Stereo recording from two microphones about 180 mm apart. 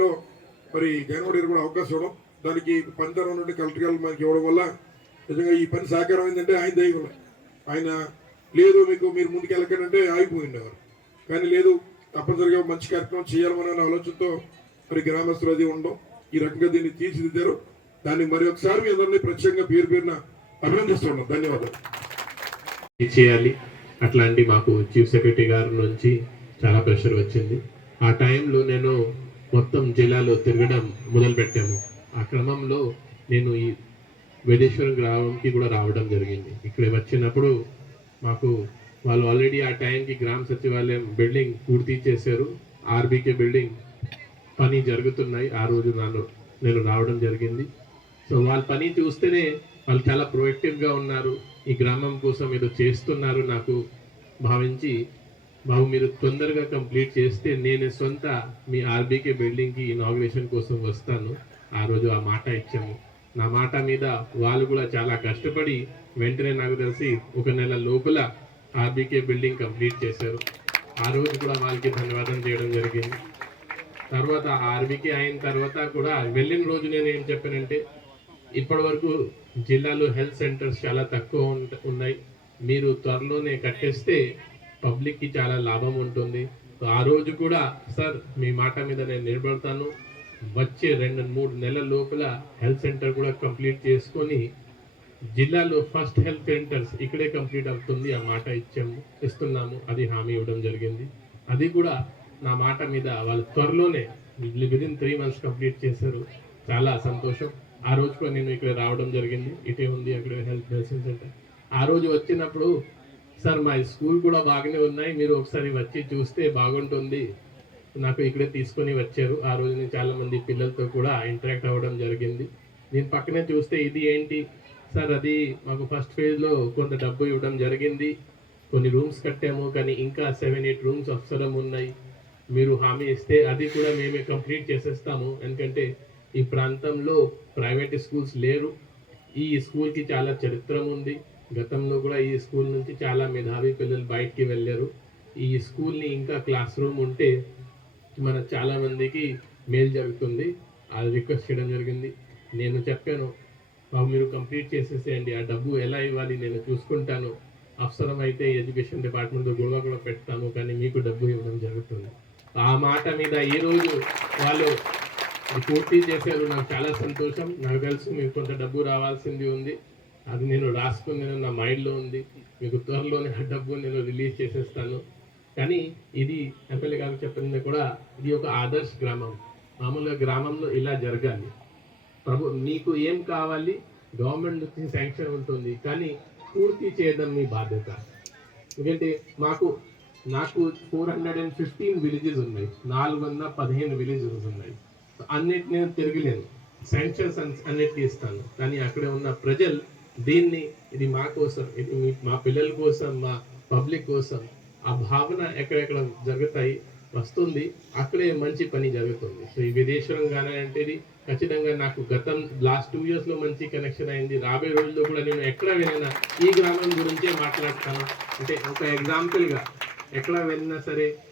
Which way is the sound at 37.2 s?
50° left (ahead or behind).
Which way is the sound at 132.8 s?
70° left (ahead or behind).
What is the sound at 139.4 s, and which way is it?
Speech, 75° left (ahead or behind).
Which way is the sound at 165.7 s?
70° left (ahead or behind).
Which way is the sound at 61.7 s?
60° left (ahead or behind).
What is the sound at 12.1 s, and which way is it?
A man's voice, 65° left (ahead or behind).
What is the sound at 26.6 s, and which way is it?
A man's voice, 75° left (ahead or behind).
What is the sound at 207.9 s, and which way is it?
Speech, 70° left (ahead or behind).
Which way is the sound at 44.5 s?
65° left (ahead or behind).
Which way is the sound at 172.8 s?
75° left (ahead or behind).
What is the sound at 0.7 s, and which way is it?
A man's voice, 65° left (ahead or behind).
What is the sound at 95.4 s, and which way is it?
A man's voice, 70° left (ahead or behind).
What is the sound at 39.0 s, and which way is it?
A man's voice, 70° left (ahead or behind).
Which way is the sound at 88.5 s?
65° left (ahead or behind).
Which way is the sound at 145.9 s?
70° left (ahead or behind).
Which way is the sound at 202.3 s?
55° left (ahead or behind).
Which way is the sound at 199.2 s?
65° left (ahead or behind).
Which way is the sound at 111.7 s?
70° left (ahead or behind).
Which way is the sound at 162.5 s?
70° left (ahead or behind).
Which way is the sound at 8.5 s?
65° left (ahead or behind).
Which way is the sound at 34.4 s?
75° left (ahead or behind).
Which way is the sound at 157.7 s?
70° left (ahead or behind).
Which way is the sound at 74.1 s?
70° left (ahead or behind).